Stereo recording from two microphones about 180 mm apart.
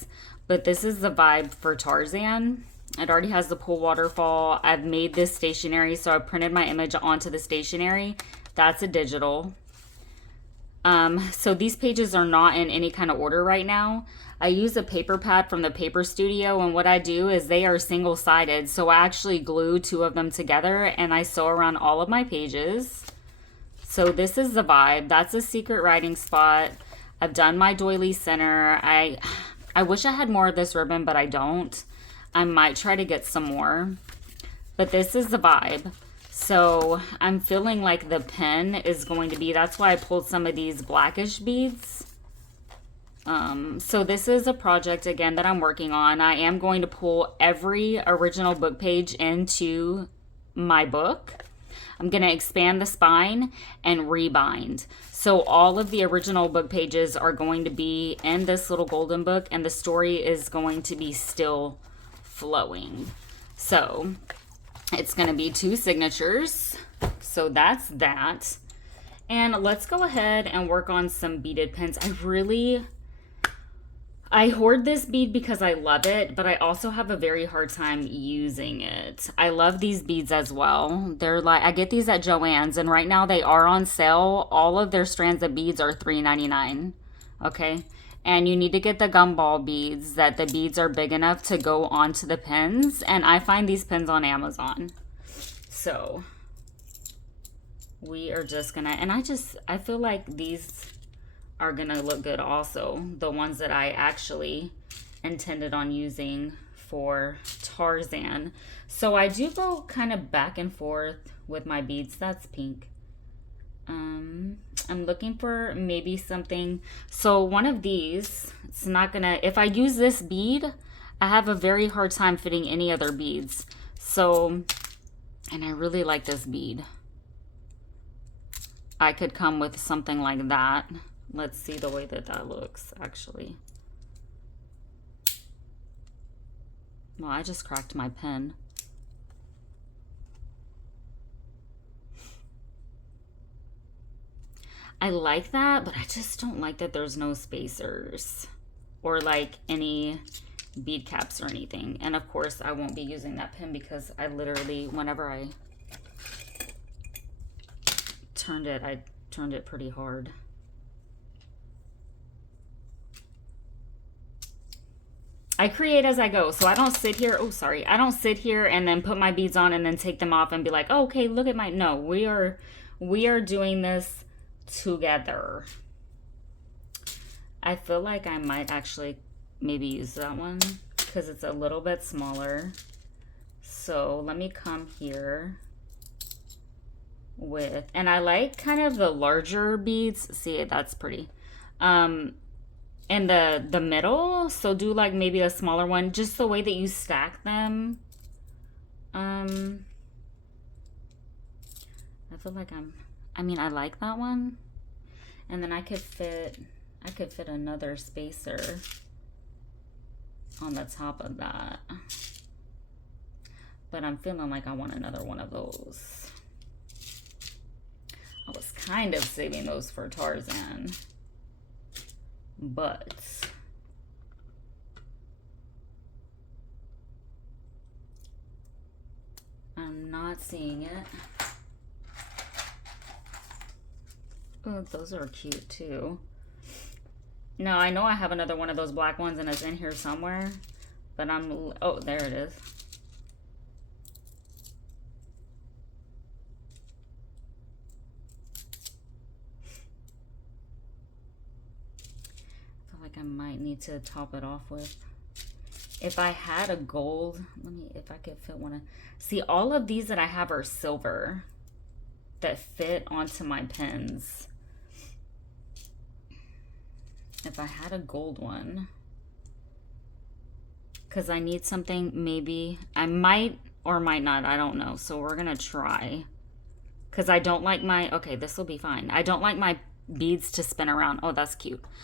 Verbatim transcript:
but this is the vibe for Tarzan. It already has the pool waterfall. I've made this stationery, so I printed my image onto the stationery. That's a digital. Um, so these pages are not in any kind of order right now. I use a paper pad from the Paper Studio, and what I do is they are single-sided, so I actually glue two of them together and I sew around all of my pages. So this is the vibe. That's a secret writing spot. I've done my doily center. I, I wish I had more of this ribbon, but I don't. I might try to get some more, but this is the vibe. So I'm feeling like the pen is going to be, that's why I pulled some of these blackish beads. Um, so this is a project, again, that I'm working on. I am going to pull every original book page into my book. I'm going to expand the spine and rebind. So all of the original book pages are going to be in this little golden book, and the story is going to be still flowing. So it's going to be two signatures. So that's that. And let's go ahead and work on some beaded pins. I really, I hoard this bead because I love it, but I also have a very hard time using it. I love these beads as well. They're like, I get these at Joann's, and right now they are on sale. All of their strands of beads are three ninety-nine. Okay. And you need to get the gumball beads, that the beads are big enough to go onto the pins. And I find these pins on Amazon. So we are just gonna, and I just, I feel like these are gonna look good also. The ones that I actually intended on using for Tarzan. So I do go kind of back and forth with my beads. That's pink. Um, I'm looking for maybe something. So one of these, it's not gonna, if I use this bead, I have a very hard time fitting any other beads. So, and I really like this bead. I could come with something like that. Let's see the way that that looks, actually. Well, I just cracked my pen. I like that, but I just don't like that there's no spacers or like any bead caps or anything. And of course, I won't be using that pen because I literally, whenever I turned it, I turned it pretty hard. I create as I go, so I don't sit here, oh, sorry. I don't sit here and then put my beads on and then take them off and be like, oh, okay, look at my, no, we are, we are doing this together. I feel like I might actually maybe use that one because it's a little bit smaller. So let me come here with, and I like kind of the larger beads. See, that's pretty. Um, in the, the middle, so do like maybe a smaller one, just the way that you stack them. Um, I feel like I'm, I mean, I like that one. And then I could fit, I could fit another spacer on the top of that. But I'm feeling like I want another one of those. I was kind of saving those for Tarzan. But I'm not seeing it. Oh, those are cute too. No, I know I have another one of those black ones and it's in here somewhere, but I'm, oh, there it is. I feel like I might need to top it off with. If I had a gold, let me, if I could fit one of, see, all of these that I have are silver that fit onto my pins. If I had a gold one, because I need something, maybe I might or might not, I don't know. So we're gonna try, because I don't like my, okay, this will be fine. I don't like my beads to spin around. Oh, that's cute.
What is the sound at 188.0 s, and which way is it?
A woman's voice, 40° left (ahead or behind).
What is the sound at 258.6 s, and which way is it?
A woman's voice, 40° left (ahead or behind).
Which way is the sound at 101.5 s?
45° left (ahead or behind).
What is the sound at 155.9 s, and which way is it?
Cutlery, 5° left (ahead or behind).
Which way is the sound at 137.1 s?
35° left (ahead or behind).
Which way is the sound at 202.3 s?
45° left (ahead or behind).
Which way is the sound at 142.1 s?
30° left (ahead or behind).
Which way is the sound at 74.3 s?
35° left (ahead or behind).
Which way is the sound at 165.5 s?
40° left (ahead or behind).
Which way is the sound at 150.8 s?
35° left (ahead or behind).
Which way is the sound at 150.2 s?
15° left (ahead or behind).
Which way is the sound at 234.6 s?
40° left (ahead or behind).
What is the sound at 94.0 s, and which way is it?
Speech, 30° left (ahead or behind).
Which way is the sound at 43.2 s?
30° left (ahead or behind).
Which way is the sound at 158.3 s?
40° left (ahead or behind).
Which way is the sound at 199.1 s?
45° left (ahead or behind).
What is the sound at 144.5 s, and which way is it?
A woman's voice, 30° left (ahead or behind).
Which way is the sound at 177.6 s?
40° left (ahead or behind).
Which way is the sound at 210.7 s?
35° left (ahead or behind).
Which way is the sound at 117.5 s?
35° left (ahead or behind).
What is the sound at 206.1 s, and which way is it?
Speech, 45° left (ahead or behind).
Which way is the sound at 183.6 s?
45° left (ahead or behind).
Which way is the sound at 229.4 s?
40° left (ahead or behind).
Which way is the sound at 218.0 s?
40° left (ahead or behind).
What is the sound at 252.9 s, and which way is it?
Speech, 45° left (ahead or behind).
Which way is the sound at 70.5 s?
40° left (ahead or behind).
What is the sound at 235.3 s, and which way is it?
Speech, 45° left (ahead or behind).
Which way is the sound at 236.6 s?
45° left (ahead or behind).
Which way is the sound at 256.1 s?
40° left (ahead or behind).